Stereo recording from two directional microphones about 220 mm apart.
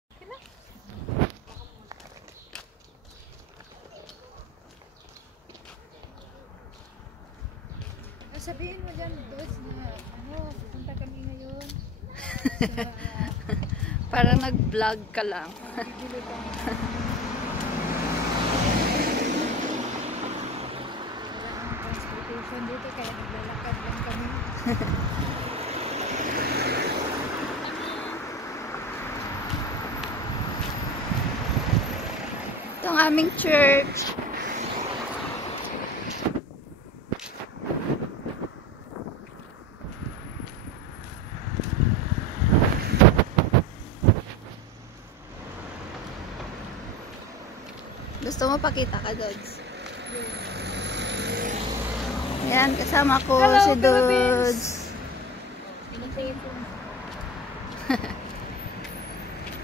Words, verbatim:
Sabihin mo dyan, Dodge, na ano, pupunta kami ngayon. So, para nag-vlog ka lang. Wala ang transportation dito, kaya naglalakad lang kami. Ito ang aming church. Gusto mo pakita ka, Dodge? Yan, kasama ko Hello, si Dodge.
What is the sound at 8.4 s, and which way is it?
Speech, 15° right (ahead or behind).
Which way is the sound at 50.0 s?
50° right (ahead or behind).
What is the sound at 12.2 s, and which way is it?
Speech, 5° left (ahead or behind).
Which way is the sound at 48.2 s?
15° left (ahead or behind).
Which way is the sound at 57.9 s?
5° left (ahead or behind).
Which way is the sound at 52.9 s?
10° left (ahead or behind).